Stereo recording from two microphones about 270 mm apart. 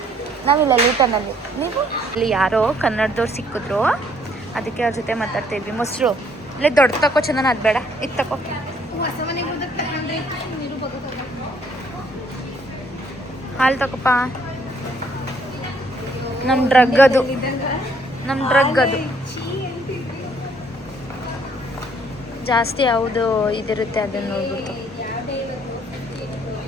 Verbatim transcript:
ನಾವಿಲ್ಲ ಲೂಟನಲ್ಲಿ. ನೀವು ಇಲ್ಲಿ ಯಾರೋ ಕನ್ನಡದವ್ರು ಸಿಕ್ಕಿದ್ರು, ಅದಕ್ಕೆ ಅವ್ರ ಜೊತೆ ಮಾತಾಡ್ತಾ ಇದ್ವಿ. ಮೊಸರು ಇಲ್ಲೇ ದೊಡ್ಡ ತಕೋ ಚಂದನ, ಅದು ಬೇಡ ಇದು ತಕೋ. ಹಾಲು ತಗೋಪ್ಪ. ನಮ್ಮ ಡ್ರಗ್ ಅದು, ನಮ್ಮ ಡ್ರಗ್ ಅದು ಜಾಸ್ತಿ ಯಾವುದು ಇದಿರುತ್ತೆ ಅದನ್ನು ನೋಡ್ಬಿಟ್ಟು.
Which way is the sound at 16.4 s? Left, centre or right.
Centre.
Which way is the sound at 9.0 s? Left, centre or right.
Left.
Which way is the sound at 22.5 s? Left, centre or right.
Centre.